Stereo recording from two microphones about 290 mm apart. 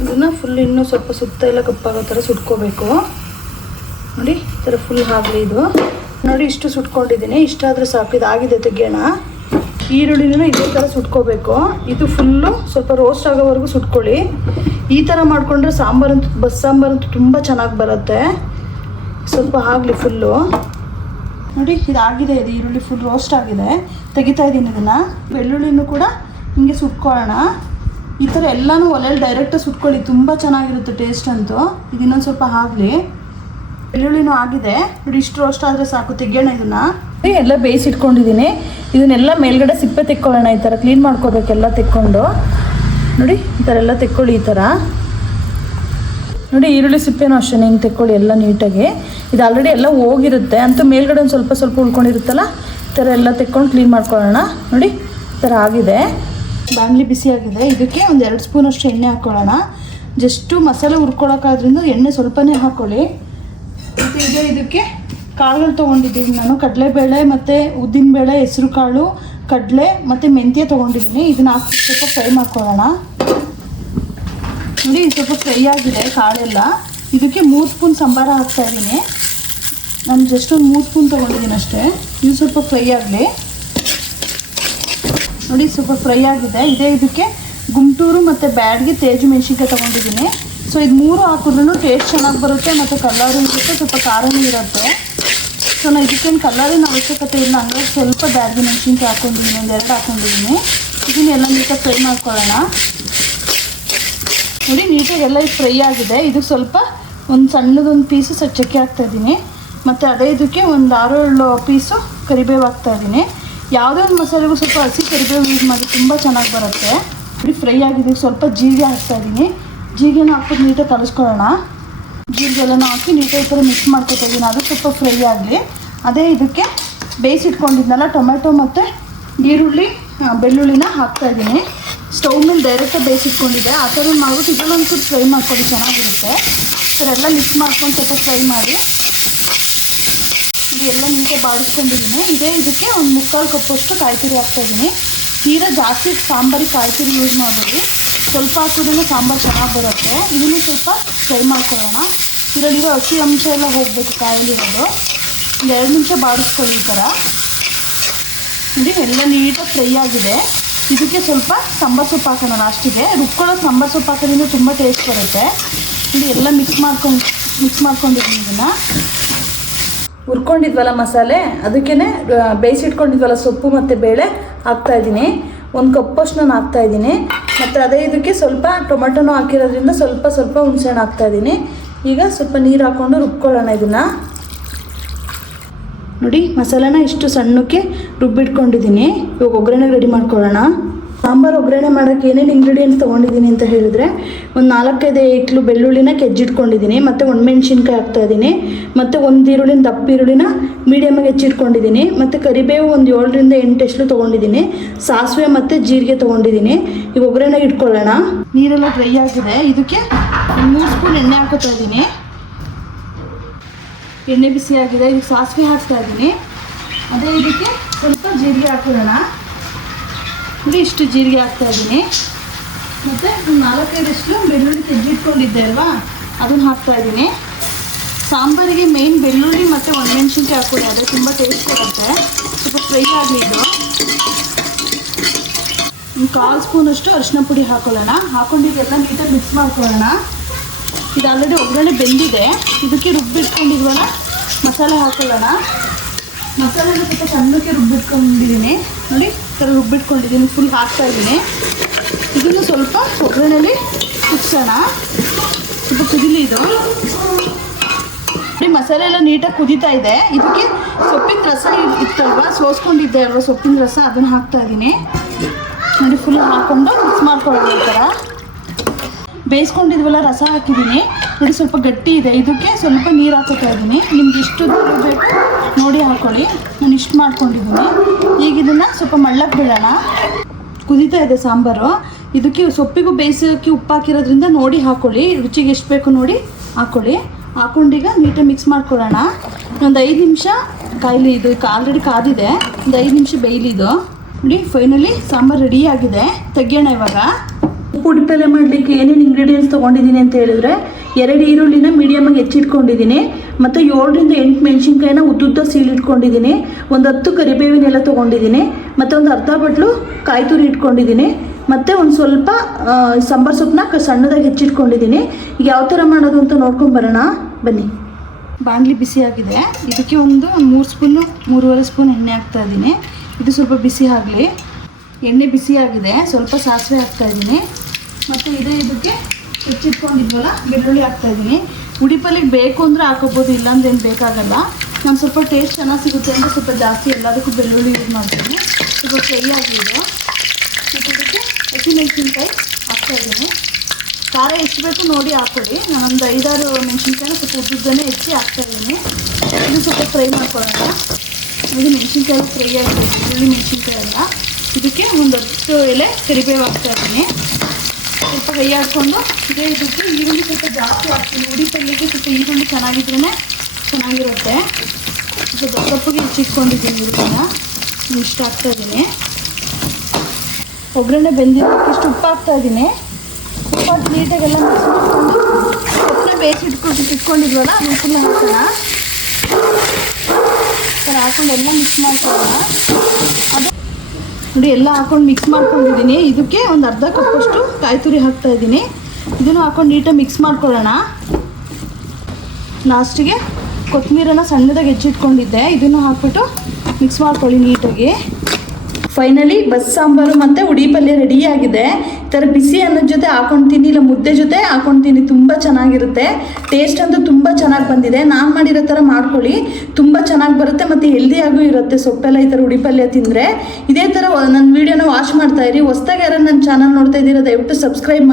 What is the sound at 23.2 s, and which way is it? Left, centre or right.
A woman's voice, centre.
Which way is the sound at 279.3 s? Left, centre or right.
Centre.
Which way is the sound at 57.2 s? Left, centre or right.
Centre.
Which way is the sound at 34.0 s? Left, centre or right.
Centre.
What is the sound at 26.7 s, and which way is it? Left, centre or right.
A woman's voice, centre.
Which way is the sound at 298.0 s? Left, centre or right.
Centre.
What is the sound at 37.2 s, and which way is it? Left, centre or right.
A woman's voice, centre.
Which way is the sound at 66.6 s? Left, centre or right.
Centre.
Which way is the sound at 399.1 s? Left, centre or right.
Centre.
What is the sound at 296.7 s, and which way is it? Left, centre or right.
A woman's voice, centre.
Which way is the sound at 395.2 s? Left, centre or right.
Left.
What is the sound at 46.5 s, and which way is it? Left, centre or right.
A woman's voice, centre.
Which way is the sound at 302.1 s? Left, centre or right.
Centre.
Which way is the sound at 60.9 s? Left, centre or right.
Centre.